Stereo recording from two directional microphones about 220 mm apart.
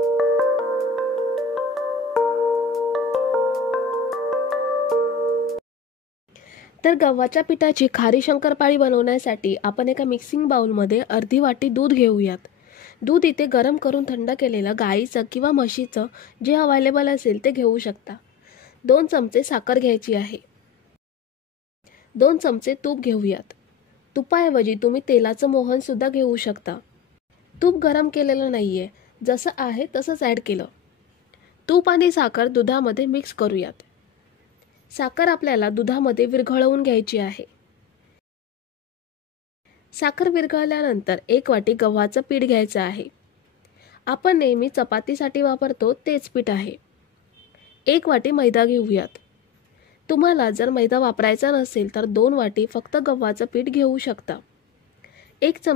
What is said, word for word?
तर गव्हाच्या पिठाची खारी शंकरपाळी बनवण्यासाठी आपण एका मिक्सिंग बाउलमध्ये अर्धी वाटी दूध घेऊयात। दूध इथे गरम करून थंड केलेलं गाईचं किंवा म्हशीचं जे अवेलेबल असेल ते घेऊ शकता। दोन चमचे साखर घ्यायची आहे। दोन चमचे तूप घेऊयात। तुपाऐवजी तुम्ही तेलाचं मोहन सुद्धा घेऊ शकता। तूप गरम केलेलं नाहीये, जसं आहे तसंच ॲड केलं। तूप आणि साखर दुधामध्ये मिक्स करूयात। साखर आपल्याला दुधामध्ये विरघळवून घ्यायची आहे। साखर विरघळल्यानंतर एक वाटी गव्हाचं पीठ घ्यायचं आहे। आपण नेहमी चपातीसाठी वापरतो तेच पीठ आहे। एक वाटी मैदा घेऊयात। तुम्हाला जर मैदा वापरायचा नसेल तर दोन वाटी फक्त गव्हाचं पीठ घेऊ शकता। एक चम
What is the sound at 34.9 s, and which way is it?
Speech, 45° left (ahead or behind).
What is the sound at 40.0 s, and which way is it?
A woman's voice, 45° left (ahead or behind).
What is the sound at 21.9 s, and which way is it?
A woman's voice, 35° left (ahead or behind).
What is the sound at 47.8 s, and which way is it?
A woman's voice, 45° left (ahead or behind).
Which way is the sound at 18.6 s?
40° left (ahead or behind).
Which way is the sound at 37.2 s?
45° left (ahead or behind).